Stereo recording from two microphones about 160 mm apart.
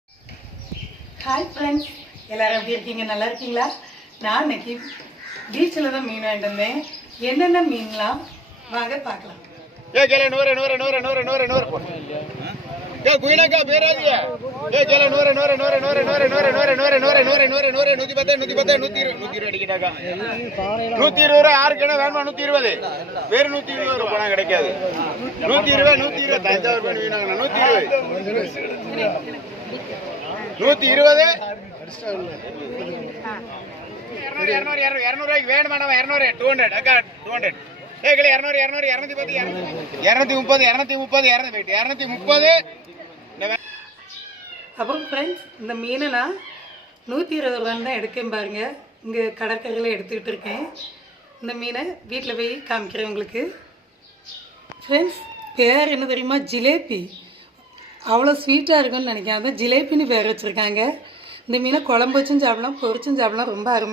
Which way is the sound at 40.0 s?
25° right (ahead or behind).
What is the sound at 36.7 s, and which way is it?
Speech, 45° right (ahead or behind).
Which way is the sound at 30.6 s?
25° right (ahead or behind).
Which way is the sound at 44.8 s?
10° right (ahead or behind).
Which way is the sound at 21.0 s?
20° right (ahead or behind).